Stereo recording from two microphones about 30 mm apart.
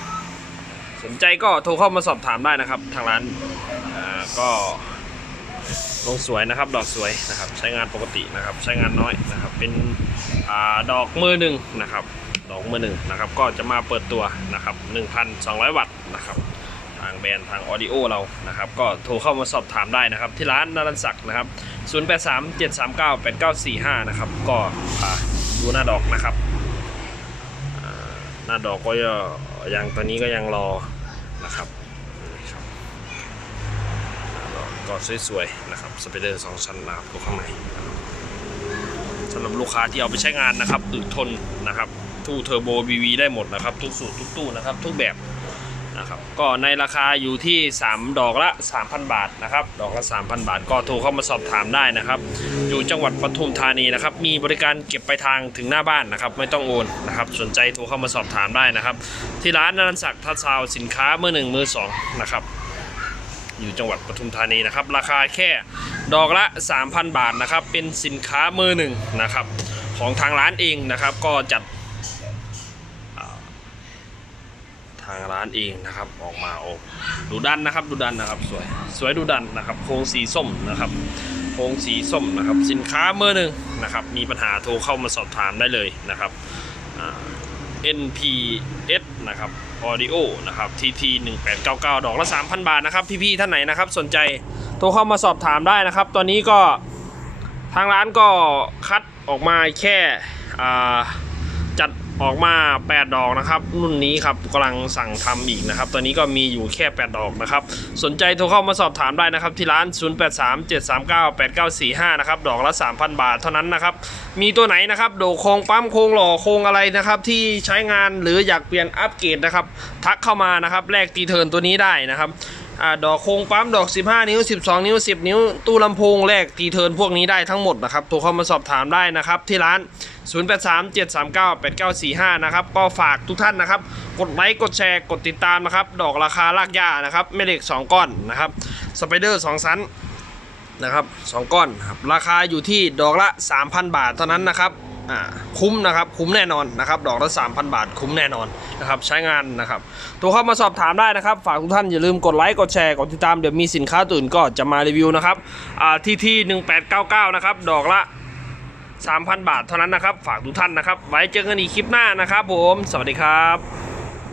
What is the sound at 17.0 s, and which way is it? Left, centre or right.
Speech, left.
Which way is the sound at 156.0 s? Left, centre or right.
Centre.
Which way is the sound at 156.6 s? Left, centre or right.
Centre.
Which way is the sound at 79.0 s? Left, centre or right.
Centre.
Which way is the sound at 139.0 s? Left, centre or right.
Left.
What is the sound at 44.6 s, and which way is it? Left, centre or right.
Speech, centre.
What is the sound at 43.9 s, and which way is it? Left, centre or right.
Speech, left.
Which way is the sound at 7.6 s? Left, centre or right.
Centre.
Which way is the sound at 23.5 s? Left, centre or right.
Centre.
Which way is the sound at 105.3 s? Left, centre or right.
Centre.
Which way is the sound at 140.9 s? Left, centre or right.
Centre.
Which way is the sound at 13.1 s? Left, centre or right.
Centre.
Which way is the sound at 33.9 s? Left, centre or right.
Centre.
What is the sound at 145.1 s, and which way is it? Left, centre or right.
Speech, centre.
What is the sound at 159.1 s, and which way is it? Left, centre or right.
Speech, centre.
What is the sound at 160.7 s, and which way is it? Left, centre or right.
Speech, centre.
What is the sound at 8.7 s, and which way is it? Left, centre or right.
Speech, centre.